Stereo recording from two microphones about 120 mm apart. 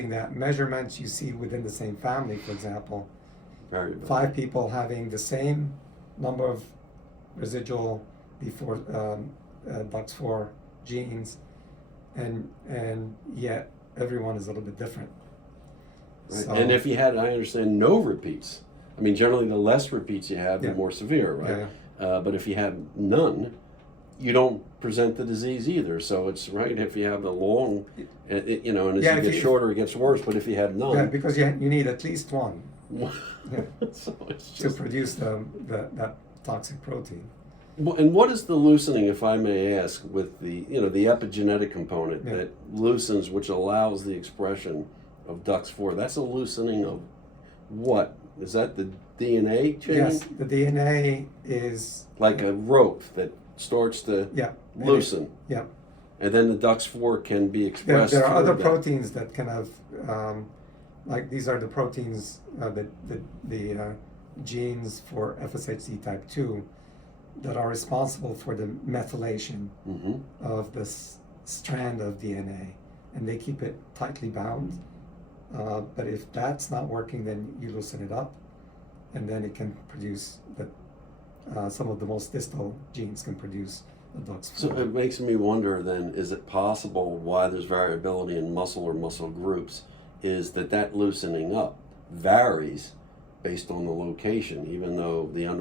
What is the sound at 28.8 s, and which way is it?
Speech, 35° right (ahead or behind).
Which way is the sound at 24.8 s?
45° right (ahead or behind).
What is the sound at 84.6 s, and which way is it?
Speech, 60° right (ahead or behind).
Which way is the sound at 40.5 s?
35° right (ahead or behind).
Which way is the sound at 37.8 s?
45° right (ahead or behind).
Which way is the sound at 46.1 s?
35° right (ahead or behind).